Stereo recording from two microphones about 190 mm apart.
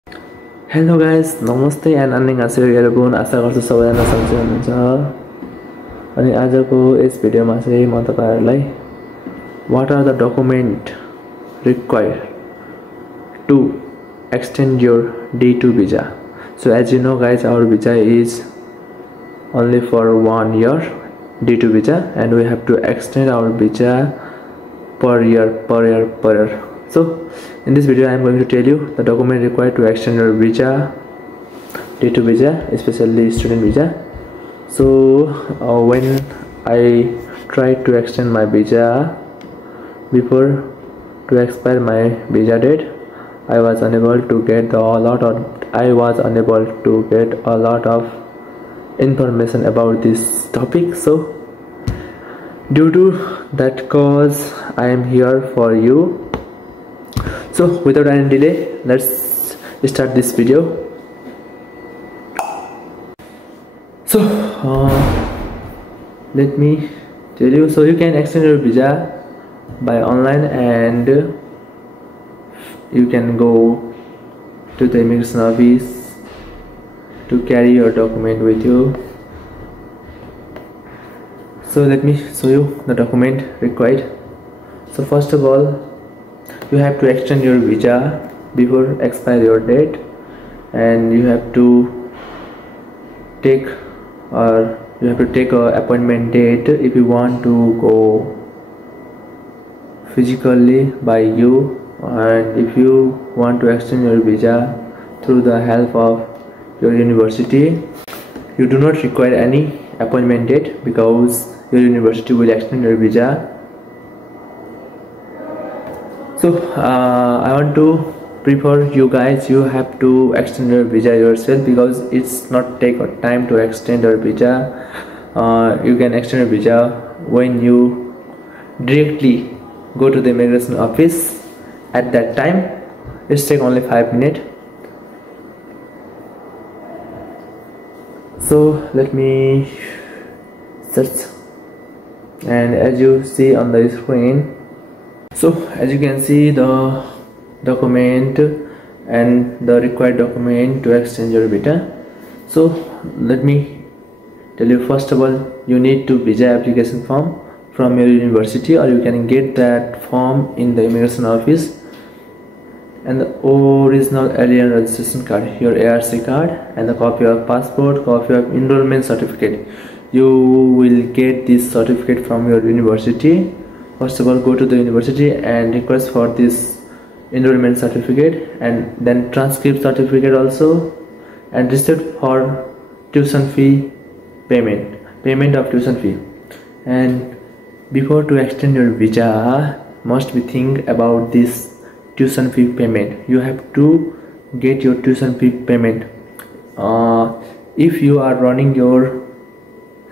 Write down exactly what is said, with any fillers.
Hello guys, नमस्ते end अन्यहासेयो यरबुन। आशा गर्छु सबैजना सन्चै हुनुहुन्छ। अनि आजको यस भिडियोमा चाहिँ म तपाईहरुलाई what are the document required to extend your D to visa. So as you know guys, our visa is only for one year D two visa, and we have to extend our visa per year per year per year. So in this video I am going to tell you the document required to extend your visa, D two visa, especially student visa. So uh, when I tried to extend my visa before to expire my visa date, I was unable to get the a lot of I was unable to get a lot of information about this topic. So due to that cause I am here for you. So without any delay, let's start this video. So uh, let me tell you. So you can extend your visa by online, and you can go to the immigration office to carry your document with you. So let me show you the document required. So first of all, you have to extend your visa before expire your date, and you have to take or you have to take a appointment date if you want to go physically by you, and if you want to extend your visa through the help of your university, you do not require any appointment date because your university will extend your visa. So uh, I want to prefer you guys, you have to extend your visa yourself because it's not take a time to extend your visa. Uh, you can extend your visa when you directly go to the immigration office. At that time it's take only five minutes. So let me search, and as you see on the screen, so as you can see the document and the required document to extend your visa. So let me tell you, first of all, you need to visa application form from your university, or you can get that form in the immigration office, and the original alien registration card, your A R C card, and the copy of passport, copy of enrollment certificate. You will get this certificate from your university. First of all, go to the university and request for this enrollment certificate, and then transcript certificate also, and receipt for tuition fee payment payment of tuition fee. And before to extend your visa, must be think about this tuition fee payment. You have to get your tuition fee payment. Uh, if you are running your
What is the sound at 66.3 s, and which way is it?
A man's voice, 5° left (ahead or behind).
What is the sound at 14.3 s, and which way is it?
Speech, centre (ahead or behind).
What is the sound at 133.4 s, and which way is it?
Speech, centre (ahead or behind).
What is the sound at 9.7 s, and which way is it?
A man's voice, centre (ahead or behind).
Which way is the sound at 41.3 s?
15° left (ahead or behind).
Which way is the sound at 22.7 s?
15° left (ahead or behind).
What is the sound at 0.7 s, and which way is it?
Speech, 15° left (ahead or behind).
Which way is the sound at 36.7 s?
15° left (ahead or behind).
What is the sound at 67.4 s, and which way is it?
Speech, centre (ahead or behind).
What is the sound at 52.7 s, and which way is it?
Speech, 15° left (ahead or behind).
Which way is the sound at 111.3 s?
Centre (ahead or behind).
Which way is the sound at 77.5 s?
Centre (ahead or behind).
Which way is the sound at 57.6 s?
Centre (ahead or behind).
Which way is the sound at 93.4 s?
Centre (ahead or behind).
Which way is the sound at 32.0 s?
20° left (ahead or behind).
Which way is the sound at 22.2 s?
5° left (ahead or behind).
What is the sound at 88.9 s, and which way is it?
Speech, centre (ahead or behind).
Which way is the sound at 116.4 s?
Centre (ahead or behind).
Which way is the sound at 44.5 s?
20° left (ahead or behind).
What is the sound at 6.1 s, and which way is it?
Speech, 20° left (ahead or behind).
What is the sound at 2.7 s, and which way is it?
Speech, 15° left (ahead or behind).